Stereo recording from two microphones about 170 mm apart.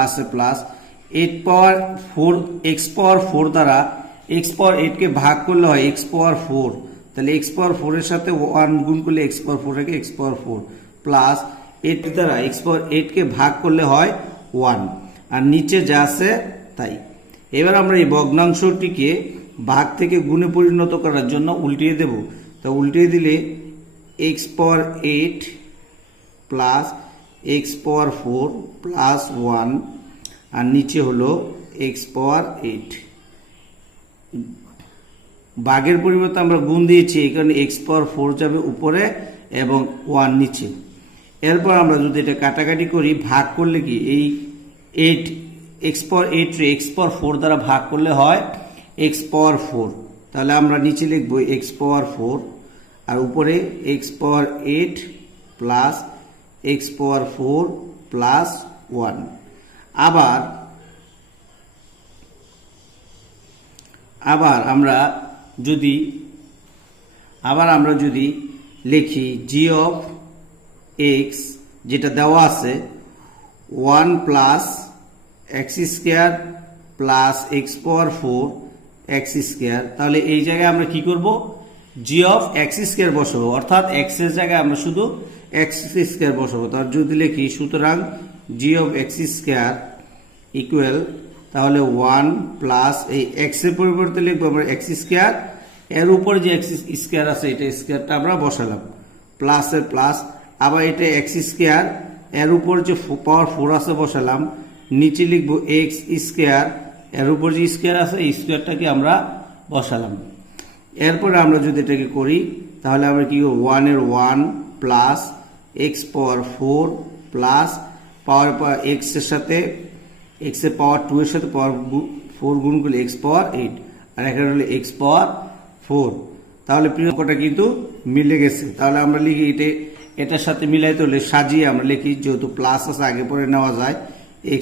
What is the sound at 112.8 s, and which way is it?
A man's voice, 55° right (ahead or behind).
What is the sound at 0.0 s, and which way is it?
A man's voice, 60° right (ahead or behind).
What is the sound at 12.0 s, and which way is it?
A man's voice, 40° right (ahead or behind).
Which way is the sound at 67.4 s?
55° right (ahead or behind).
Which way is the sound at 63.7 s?
55° right (ahead or behind).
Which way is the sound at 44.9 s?
50° right (ahead or behind).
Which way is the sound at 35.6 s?
55° right (ahead or behind).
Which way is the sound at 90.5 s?
55° right (ahead or behind).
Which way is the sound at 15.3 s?
50° right (ahead or behind).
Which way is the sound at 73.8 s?
55° right (ahead or behind).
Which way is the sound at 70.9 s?
55° right (ahead or behind).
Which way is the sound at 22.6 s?
55° right (ahead or behind).